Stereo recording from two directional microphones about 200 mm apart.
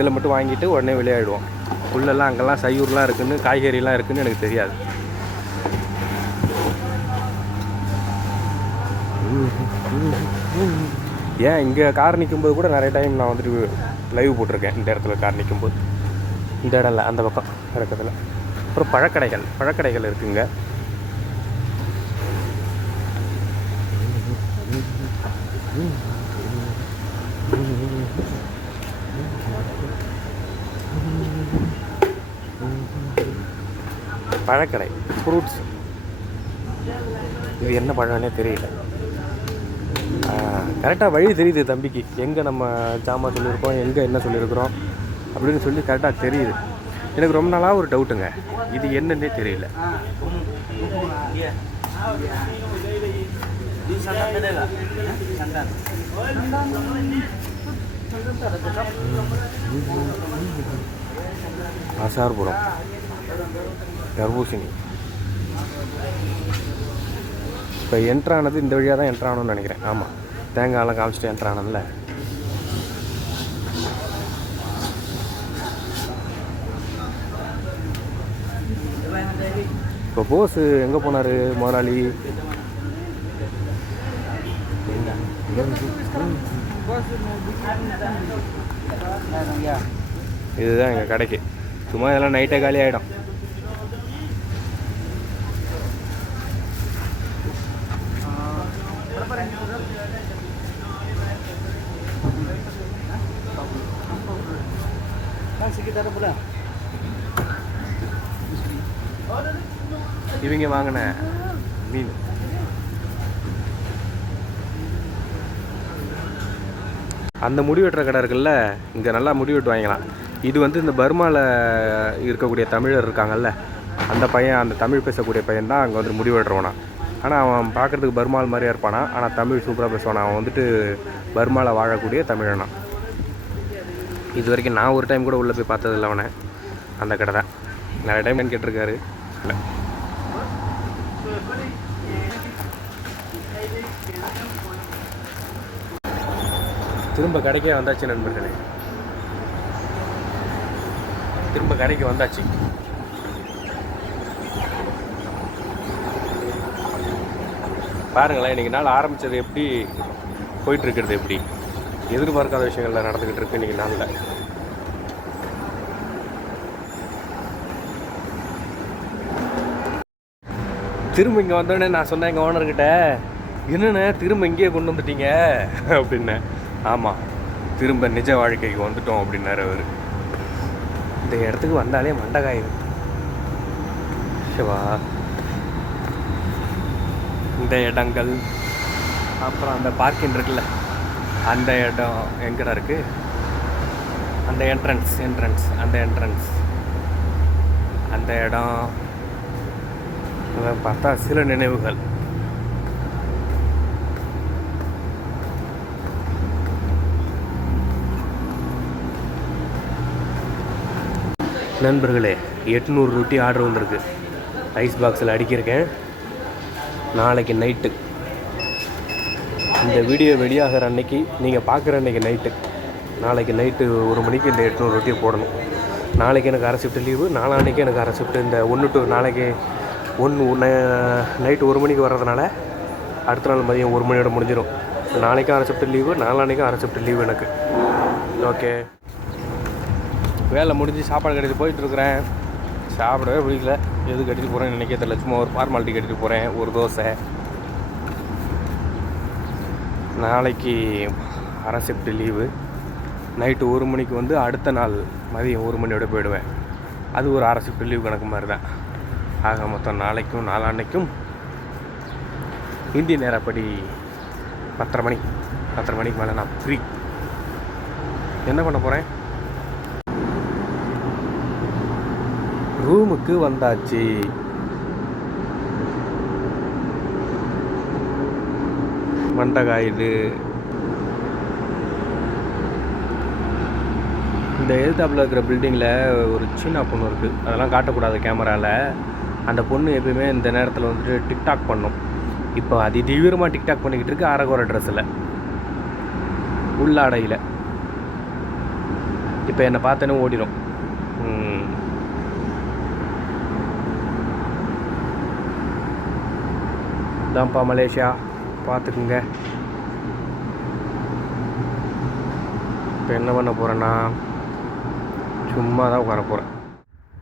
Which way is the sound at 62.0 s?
15° right (ahead or behind).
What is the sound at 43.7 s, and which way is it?
Speech, 20° right (ahead or behind).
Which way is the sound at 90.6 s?
5° right (ahead or behind).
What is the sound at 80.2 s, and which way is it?
Speech, 5° right (ahead or behind).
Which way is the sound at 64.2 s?
10° right (ahead or behind).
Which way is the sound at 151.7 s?
15° right (ahead or behind).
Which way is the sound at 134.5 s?
5° left (ahead or behind).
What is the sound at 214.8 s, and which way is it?
Speech, centre (ahead or behind).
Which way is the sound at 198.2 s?
Centre (ahead or behind).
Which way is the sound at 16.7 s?
20° right (ahead or behind).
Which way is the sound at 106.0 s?
40° left (ahead or behind).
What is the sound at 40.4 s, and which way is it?
Speech, 10° right (ahead or behind).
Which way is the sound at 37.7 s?
10° right (ahead or behind).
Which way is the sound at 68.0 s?
15° right (ahead or behind).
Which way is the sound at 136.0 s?
5° left (ahead or behind).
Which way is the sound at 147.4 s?
25° right (ahead or behind).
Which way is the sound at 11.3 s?
10° right (ahead or behind).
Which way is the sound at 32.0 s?
5° right (ahead or behind).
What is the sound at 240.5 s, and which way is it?
Speech, 5° right (ahead or behind).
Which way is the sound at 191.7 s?
Centre (ahead or behind).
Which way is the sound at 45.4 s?
10° right (ahead or behind).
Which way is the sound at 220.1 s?
Centre (ahead or behind).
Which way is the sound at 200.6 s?
5° right (ahead or behind).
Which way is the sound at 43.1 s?
5° right (ahead or behind).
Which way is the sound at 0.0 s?
10° right (ahead or behind).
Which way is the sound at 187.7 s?
5° right (ahead or behind).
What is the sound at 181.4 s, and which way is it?
Speech, centre (ahead or behind).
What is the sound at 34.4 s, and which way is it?
Speech, 15° right (ahead or behind).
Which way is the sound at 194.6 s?
Centre (ahead or behind).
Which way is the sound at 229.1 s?
5° right (ahead or behind).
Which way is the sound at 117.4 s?
Centre (ahead or behind).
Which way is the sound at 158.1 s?
5° right (ahead or behind).